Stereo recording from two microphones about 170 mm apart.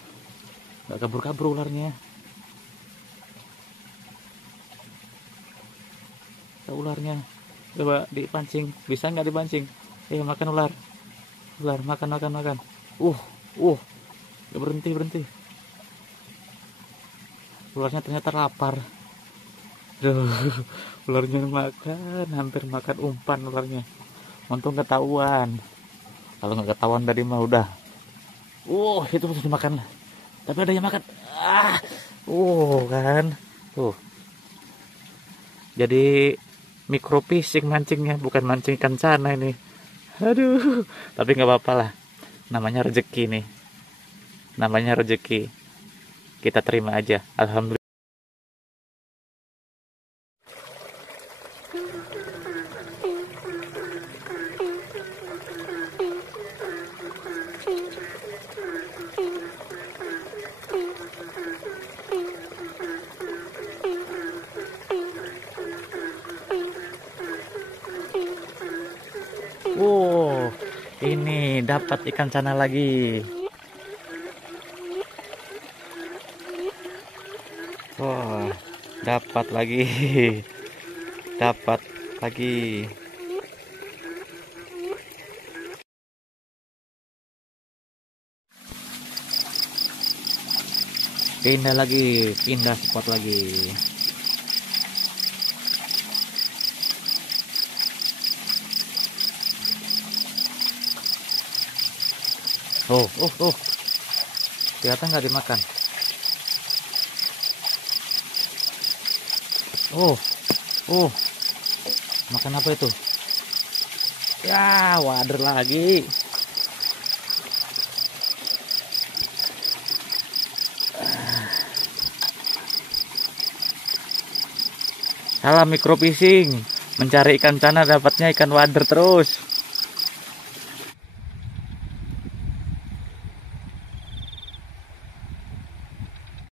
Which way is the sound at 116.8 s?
Centre (ahead or behind).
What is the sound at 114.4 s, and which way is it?
Speech, 25° left (ahead or behind).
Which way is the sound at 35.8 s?
5° right (ahead or behind).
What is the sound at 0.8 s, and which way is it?
Speech, 30° left (ahead or behind).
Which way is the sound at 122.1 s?
25° left (ahead or behind).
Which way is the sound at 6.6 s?
35° left (ahead or behind).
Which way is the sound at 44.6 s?
Centre (ahead or behind).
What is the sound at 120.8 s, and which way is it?
Dog, 25° left (ahead or behind).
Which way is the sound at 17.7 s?
35° left (ahead or behind).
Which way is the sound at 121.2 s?
25° left (ahead or behind).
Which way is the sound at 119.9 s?
25° right (ahead or behind).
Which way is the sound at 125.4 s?
Centre (ahead or behind).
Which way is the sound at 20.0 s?
30° left (ahead or behind).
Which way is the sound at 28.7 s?
30° left (ahead or behind).